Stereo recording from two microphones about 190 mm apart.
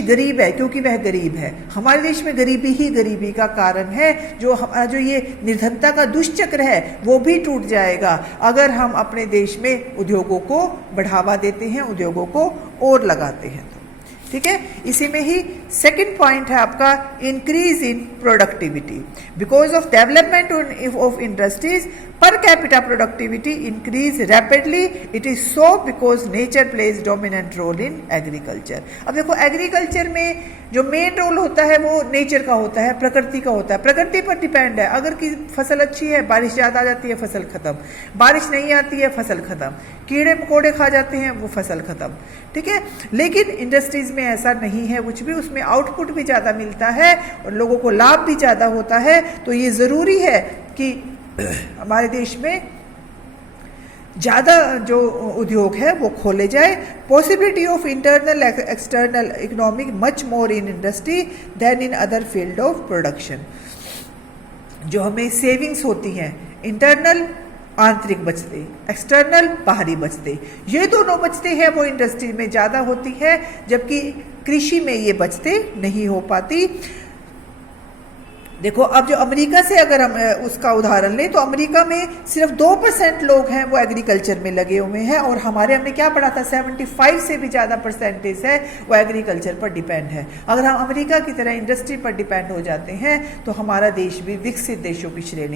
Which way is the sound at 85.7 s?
55° left (ahead or behind).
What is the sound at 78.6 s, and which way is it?
A man's voice, 35° left (ahead or behind).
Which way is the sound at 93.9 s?
55° left (ahead or behind).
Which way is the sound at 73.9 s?
60° left (ahead or behind).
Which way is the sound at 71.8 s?
55° left (ahead or behind).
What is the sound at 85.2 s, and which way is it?
A man's voice, 35° left (ahead or behind).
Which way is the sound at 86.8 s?
55° left (ahead or behind).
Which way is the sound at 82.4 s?
35° left (ahead or behind).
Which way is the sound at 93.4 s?
35° left (ahead or behind).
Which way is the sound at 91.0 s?
55° left (ahead or behind).